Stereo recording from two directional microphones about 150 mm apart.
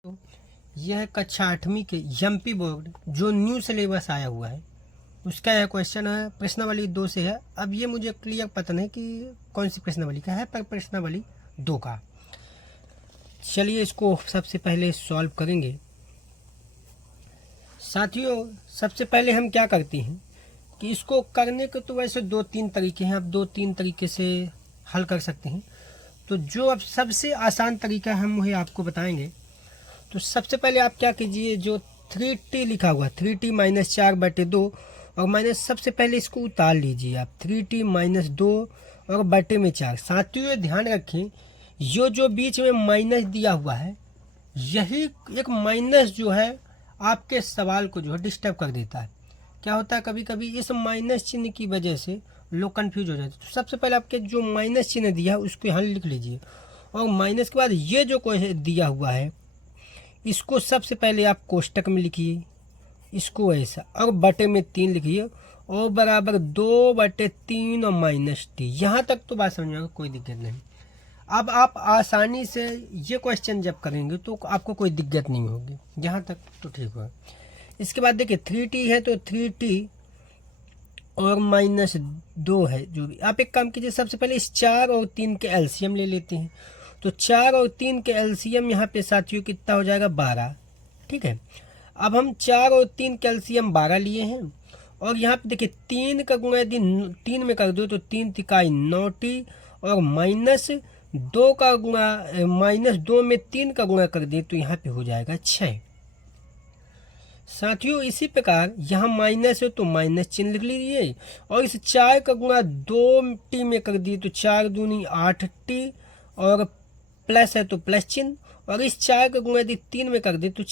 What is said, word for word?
तो यह है कक्षा आठवीं के एमपी बोर्ड जो न्यू सिलेबस आया हुआ है उसका यह क्वेश्चन है। प्रश्नावली दो से है। अब ये मुझे क्लियर पता नहीं कि कौन सी प्रश्नावली का है, पर प्रश्नावली दो का। चलिए इसको सबसे पहले सॉल्व करेंगे। साथियों सबसे पहले हम क्या करते हैं कि इसको करने के तो वैसे दो तीन तरीके हैं, आप दो तीन तरीके से हल कर सकते हैं। तो जो अब सबसे आसान तरीका हम वही आपको बताएंगे। तो सबसे पहले आप क्या कीजिए, जो थ्री टी लिखा हुआ है थ्री टी माइनस चार बटे दो और माइनस सबसे पहले इसको उतार लीजिए आप, थ्री टी माइनस दो और बटे में चार। साथियों ध्यान रखें यो जो बीच में माइनस दिया हुआ है यही एक माइनस जो है आपके सवाल को जो है डिस्टर्ब कर देता है। क्या होता है कभी कभी इस माइनस चिन्ह की वजह से लोग कंफ्यूज हो जाते हैं। तो सबसे पहले आपके जो माइनस चिन्ह दिया है उसको यहाँ लिख लीजिए और माइनस के बाद ये जो दिया हुआ है इसको सबसे पहले आप कोष्टक में लिखिए, इसको ऐसा, और बटे में तीन लिखिए और बराबर दो बटे तीन और माइनस टी। यहाँ तक तो बात समझ में आएगा, कोई दिक्कत नहीं। अब आप आसानी से ये क्वेश्चन जब करेंगे तो आपको कोई दिक्कत नहीं होगी, यहाँ तक तो ठीक होगा। इसके बाद देखिए थ्री टी है तो थ्री टी और माइनस दो है जो भी। आप एक काम कीजिए, सबसे पहले इस चार और तीन के एलसीएम ले लेते हैं। तो चार और तीन के एलसीएम यहाँ पे साथियों कितना हो जाएगा, बारह। ठीक है, अब हम चार और तीन के एलसीएम बारह लिए हैं और यहाँ पे देखिए तीन का गुणा यदि तीन में कर दो तो तीन तिकाई नौ टी और माइनस दो का गुणा माइनस दो में तीन का गुणा कर दे तो यहाँ पे हो जाएगा छः। साथियों इसी प्रकार यहाँ माइनस है तो माइनस चिन्ह लिख लीजिए और इस चार का गुणा दो टी में कर दिए तो चार दूनी आठ टी और प्लस है तो प्लस चिन्ह, और इस चार का गुणा यदि तीन में कर दे तो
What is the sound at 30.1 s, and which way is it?
Speech, 30° left (ahead or behind).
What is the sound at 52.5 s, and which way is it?
Speech, 15° left (ahead or behind).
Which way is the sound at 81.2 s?
65° left (ahead or behind).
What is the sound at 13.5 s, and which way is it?
Speech, 50° left (ahead or behind).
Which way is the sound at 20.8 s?
40° left (ahead or behind).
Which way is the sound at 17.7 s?
35° left (ahead or behind).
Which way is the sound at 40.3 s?
30° left (ahead or behind).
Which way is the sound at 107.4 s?
45° left (ahead or behind).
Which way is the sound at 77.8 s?
60° left (ahead or behind).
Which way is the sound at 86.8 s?
50° left (ahead or behind).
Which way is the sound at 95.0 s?
50° left (ahead or behind).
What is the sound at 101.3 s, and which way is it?
Speech, 50° left (ahead or behind).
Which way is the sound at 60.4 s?
55° left (ahead or behind).